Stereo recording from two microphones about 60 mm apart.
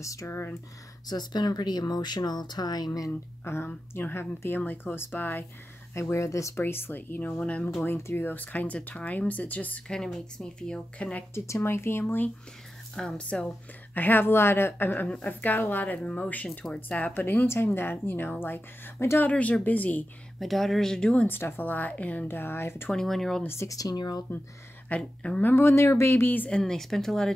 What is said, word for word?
sister, and so it's been a pretty emotional time, and um, you know, having family close by, I wear this bracelet, you know, when I'm going through those kinds of times. It just kind of makes me feel connected to my family. Um, so I have a lot of, I'm, I'm, I've got a lot of emotion towards that, but anytime that, you know, like my daughters are busy, my daughters are doing stuff a lot, and uh, I have a twenty-one year old and a sixteen year old, and I, I remember when they were babies and they spent a lot of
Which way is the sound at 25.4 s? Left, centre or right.
Left.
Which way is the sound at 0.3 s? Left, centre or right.
Left.